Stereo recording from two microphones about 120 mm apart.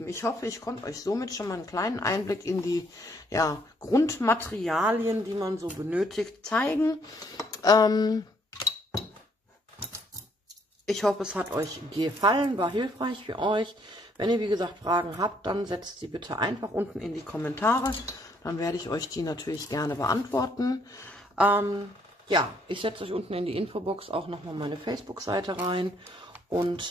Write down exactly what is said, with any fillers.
Ich hoffe, ich konnte euch somit schon mal einen kleinen Einblick in die ja, Grundmaterialien, die man so benötigt, zeigen. Ähm, ich hoffe, es hat euch gefallen, war hilfreich für euch. Wenn ihr, wie gesagt, Fragen habt, dann setzt sie bitte einfach unten in die Kommentare. Dann werde ich euch die natürlich gerne beantworten. Ähm, ja, ich setze euch unten in die Infobox auch nochmal meine Facebook-Seite rein. Und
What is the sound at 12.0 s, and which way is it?
Speech, 40° right (ahead or behind).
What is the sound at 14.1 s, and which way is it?
Speech, 40° right (ahead or behind).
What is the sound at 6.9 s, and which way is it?
Speech, 30° left (ahead or behind).